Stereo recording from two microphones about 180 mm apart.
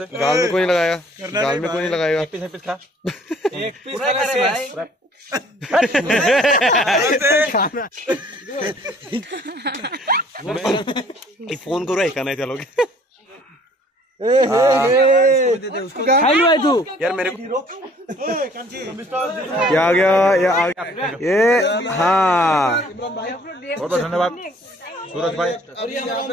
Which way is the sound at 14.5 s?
15° right (ahead or behind).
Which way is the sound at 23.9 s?
Centre (ahead or behind).